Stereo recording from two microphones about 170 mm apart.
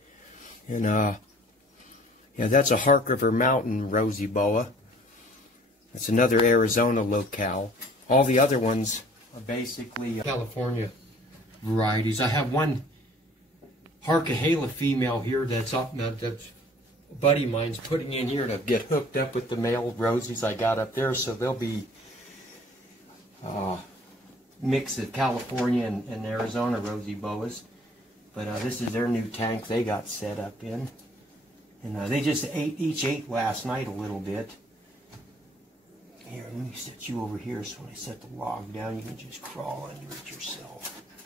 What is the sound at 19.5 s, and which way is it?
Speech, 20° left (ahead or behind).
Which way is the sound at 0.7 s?
50° left (ahead or behind).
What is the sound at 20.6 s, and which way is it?
Speech, 15° left (ahead or behind).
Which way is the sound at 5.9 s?
50° left (ahead or behind).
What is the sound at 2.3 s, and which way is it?
Speech, 50° left (ahead or behind).